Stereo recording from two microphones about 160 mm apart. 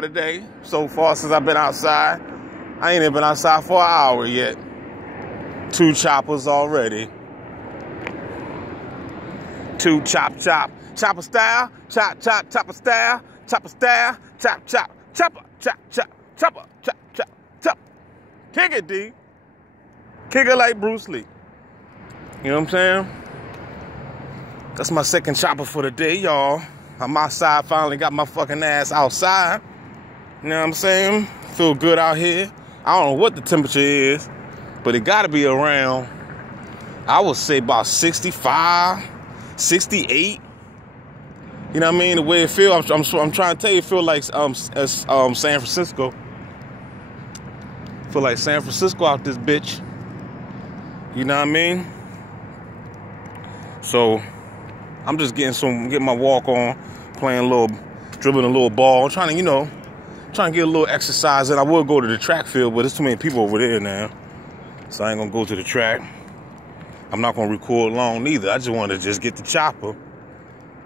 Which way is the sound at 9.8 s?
15° right (ahead or behind).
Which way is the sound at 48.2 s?
45° right (ahead or behind).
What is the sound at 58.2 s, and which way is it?
Speech, 30° right (ahead or behind).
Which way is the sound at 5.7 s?
30° right (ahead or behind).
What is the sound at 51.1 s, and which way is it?
Speech, 20° right (ahead or behind).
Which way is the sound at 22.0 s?
35° right (ahead or behind).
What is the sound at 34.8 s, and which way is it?
Speech, 35° right (ahead or behind).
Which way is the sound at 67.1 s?
20° right (ahead or behind).